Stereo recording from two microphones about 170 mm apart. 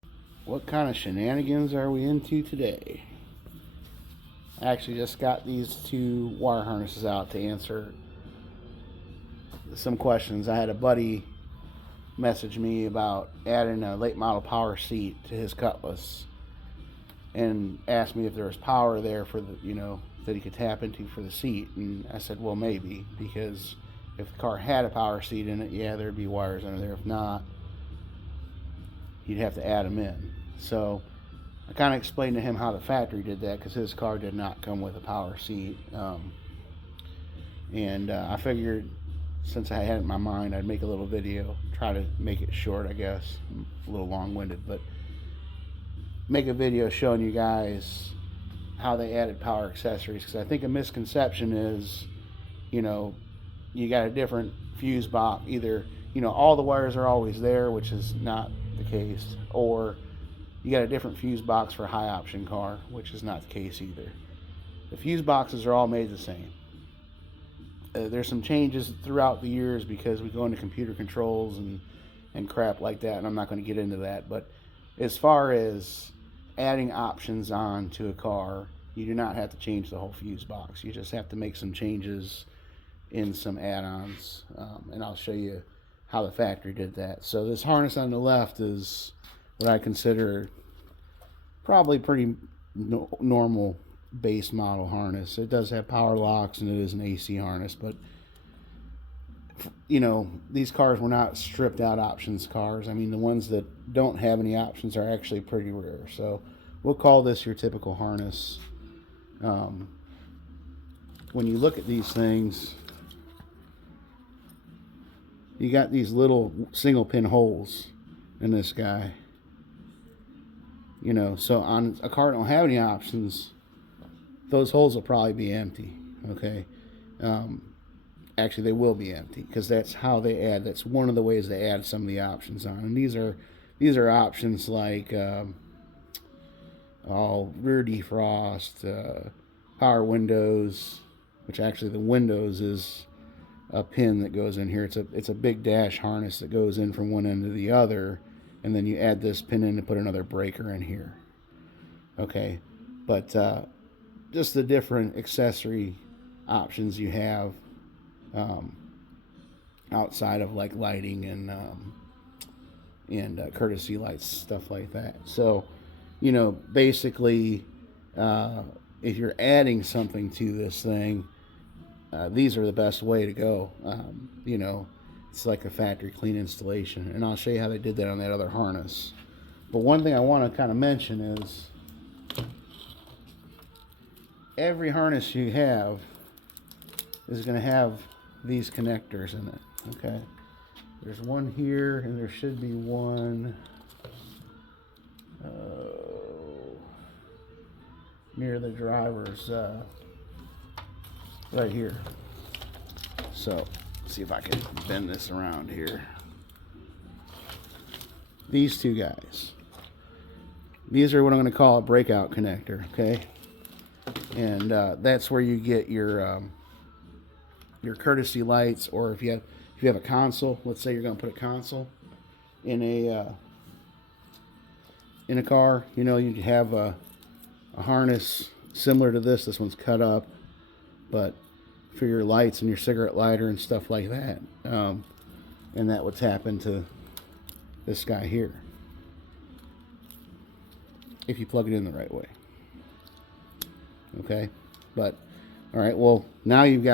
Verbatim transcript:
What kind of shenanigans are we into today? I actually just got these two wire harnesses out to answer some questions. I had a buddy message me about adding a late model power seat to his Cutlass and asked me if there was power there for the, you know, that he could tap into for the seat. And I said, well, maybe, because if the car had a power seat in it, yeah, there'd be wires under there. If not, you'd have to add them in. So I kind of explained to him how the factory did that, because his car did not come with a power seat. Um, and uh, I figured, since I had it in my mind, I'd make a little video, try to make it short, I guess, a little long-winded, but make a video showing you guys how they added power accessories, because I think a misconception is, you know, you got a different fuse box, either, you know, all the wires are always there, which is not the case, or you got a different fuse box for a high option car, which is not the case either. The fuse boxes are all made the same. Uh, there's some changes throughout the years because we go into computer controls and, and crap like that, and I'm not going to get into that, but as far as adding options on to a car, you do not have to change the whole fuse box. You just have to make some changes in some add-ons, um, and I'll show you how the factory did that. So this harness on the left is what I consider probably pretty no, normal base model harness. It does have power locks and it is an A C harness, but you know, these cars were not stripped out options cars. I mean, the ones that don't have any options are actually pretty rare. So we'll call this your typical harness. Um, when you look at these things, you got these little single pin holes in this guy. You know, so on a car that don't have any options, those holes will probably be empty. Okay. Um, actually, they will be empty, because that's how they add. That's one of the ways they add some of the options on. And these are these are options like um, oh, rear defrost, uh, power windows, which actually the windows is a pin that goes in here. It's a it's a big dash harness that goes in from one end to the other, and then you add this pin in to put another breaker in here. Okay, but uh, just the different accessory options you have um, outside of like lighting and um, and uh, courtesy lights, stuff like that. So, you know, basically, uh, if you're adding something to this thing, uh, these are the best way to go. Um, you know, it's like a factory clean installation, and I'll show you how they did that on that other harness. But one thing I want to kind of mention is every harness you have is going to have these connectors in it. Okay, there's one here, and there should be one uh, near the driver's uh, right here. So see if I can bend this around here. These two guys, these are what I'm going to call a breakout connector. Okay, and uh, that's where you get your um, your courtesy lights, or if you have if you have a console, let's say you're going to put a console in a uh, in a car, you know, you have a, a harness similar to this. This one's cut up, but for your lights and your cigarette lighter and stuff like that, um, and that would tap into this guy here if you plug it in the right way. Okay, but all right, well, now you've got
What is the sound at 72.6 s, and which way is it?
Speech, 5° left (ahead or behind).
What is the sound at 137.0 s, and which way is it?
Speech, 90° left.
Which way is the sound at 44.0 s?
15° left (ahead or behind).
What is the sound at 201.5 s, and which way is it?
Speech, 75° left (ahead or behind).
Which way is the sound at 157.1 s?
90° left.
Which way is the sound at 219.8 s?
60° left (ahead or behind).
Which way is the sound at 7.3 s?
10° left (ahead or behind).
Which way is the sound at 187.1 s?
65° left (ahead or behind).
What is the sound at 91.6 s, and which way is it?
Speech, 85° left.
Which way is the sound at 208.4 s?
75° left (ahead or behind).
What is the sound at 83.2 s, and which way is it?
Speech, centre (ahead or behind).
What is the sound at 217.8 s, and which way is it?
Speech, 90° left.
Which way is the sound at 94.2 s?
65° left (ahead or behind).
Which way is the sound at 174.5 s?
90° left.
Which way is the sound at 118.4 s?
90° left.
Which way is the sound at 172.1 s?
90° left.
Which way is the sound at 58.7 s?
20° left (ahead or behind).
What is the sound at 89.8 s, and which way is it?
Speech, 75° left (ahead or behind).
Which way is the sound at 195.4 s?
60° left (ahead or behind).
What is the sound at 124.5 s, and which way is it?
Speech, 90° left.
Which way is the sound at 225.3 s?
85° left.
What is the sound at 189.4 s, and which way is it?
Speech, 70° left (ahead or behind).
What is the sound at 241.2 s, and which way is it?
Speech, 90° left.